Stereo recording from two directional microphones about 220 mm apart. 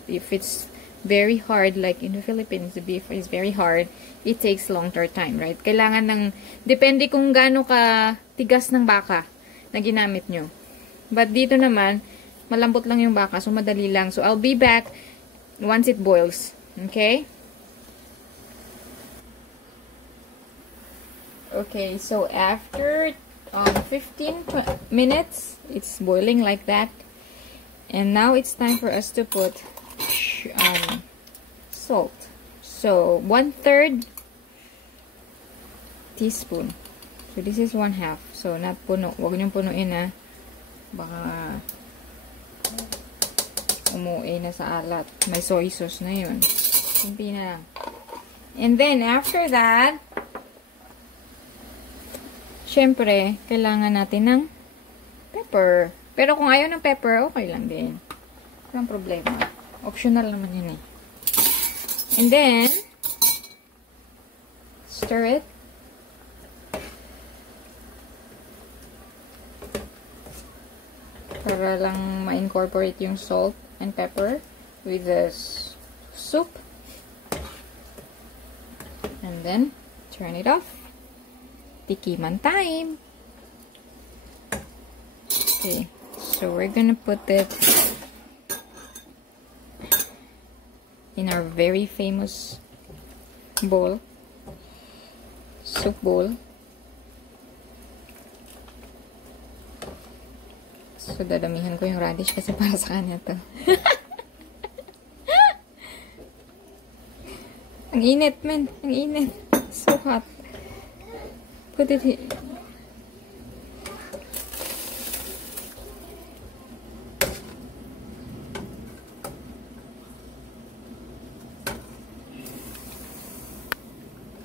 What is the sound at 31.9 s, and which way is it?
Speech, 40° left (ahead or behind).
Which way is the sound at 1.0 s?
40° left (ahead or behind).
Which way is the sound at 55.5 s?
45° left (ahead or behind).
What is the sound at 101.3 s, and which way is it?
Speech, 45° left (ahead or behind).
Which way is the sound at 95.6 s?
45° left (ahead or behind).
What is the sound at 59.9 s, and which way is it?
Speech, 40° left (ahead or behind).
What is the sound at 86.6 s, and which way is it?
Speech, 45° left (ahead or behind).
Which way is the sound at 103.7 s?
45° left (ahead or behind).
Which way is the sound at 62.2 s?
45° left (ahead or behind).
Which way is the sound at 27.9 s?
40° left (ahead or behind).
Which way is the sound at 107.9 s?
45° left (ahead or behind).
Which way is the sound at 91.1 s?
45° left (ahead or behind).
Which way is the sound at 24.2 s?
35° left (ahead or behind).